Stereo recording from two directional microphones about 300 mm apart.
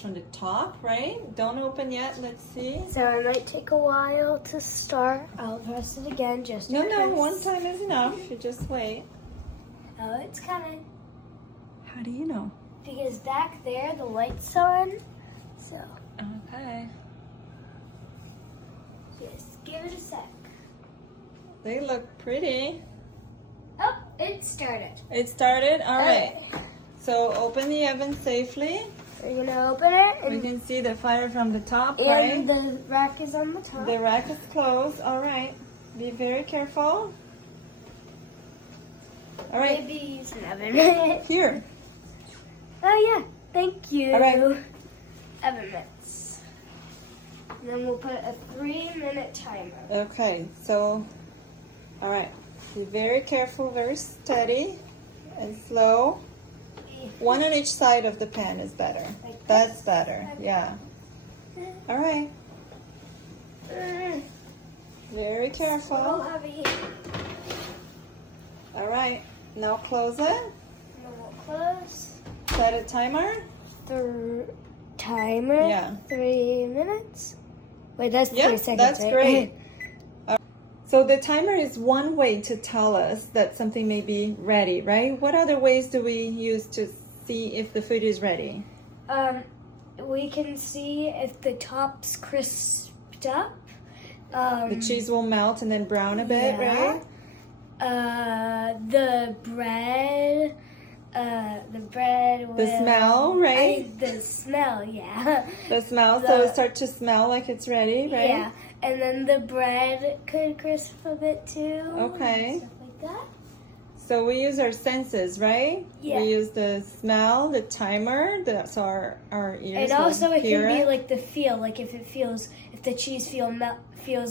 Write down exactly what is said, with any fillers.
From the top, right? Don't open yet. Let's see. So it might take a while to start. I'll press it again just No, no, one time is enough. You just wait. Oh, it's coming. How do you know? Because back there, the light's on. So. Okay. Just give it a sec. They look pretty. Oh, it started. It started? All right. Okay. So open the oven safely. We're gonna open it. And we can see the fire from the top, and right? And the rack is on the top. The rack is closed. All right. Be very careful. All right. Maybe use an oven mitt. Here. Oh yeah. Thank you. All right. Oven mitts. And then we'll put a three-minute timer. Okay. So, all right. Be very careful, very steady, and slow. One on each side of the pan is better. Like That's better, yeah. All right. Very careful. So heavy. All right. Now close it. And we'll close. Set a timer. The timer. Yeah. Three minutes. Wait, that's yeah, three seconds. That's right? great. So the timer is one way to tell us that something may be ready, right? What other ways do we use to see if the food is ready? Um, we can see if the top's crisped up. Um, the cheese will melt and then brown a bit, yeah. right? Uh, the bread, uh, the bread will... The smell, right? I, the smell, yeah. The smell, the, so it'll start to smell like it's ready, right? Yeah. And then the bread could crisp a bit too. Okay. Stuff like that. So we use our senses, right? Yeah. We use the smell, the timer, that's our, our ears. And also it can be like the feel, like if it feels, if the cheese feel melt, feels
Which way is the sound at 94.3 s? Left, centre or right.
Centre.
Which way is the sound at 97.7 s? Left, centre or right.
Centre.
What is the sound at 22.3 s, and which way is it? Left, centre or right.
A woman's voice, centre.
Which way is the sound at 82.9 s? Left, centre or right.
Centre.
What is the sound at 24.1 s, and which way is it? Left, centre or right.
A woman's voice, centre.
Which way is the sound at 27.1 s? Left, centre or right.
Centre.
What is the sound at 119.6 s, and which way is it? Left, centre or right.
A woman's voice, centre.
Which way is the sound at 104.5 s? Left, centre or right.
Centre.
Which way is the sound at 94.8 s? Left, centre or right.
Centre.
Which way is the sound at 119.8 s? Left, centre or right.
Centre.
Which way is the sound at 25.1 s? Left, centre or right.
Centre.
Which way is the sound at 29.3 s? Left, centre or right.
Centre.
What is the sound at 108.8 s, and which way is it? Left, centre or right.
Child singing, centre.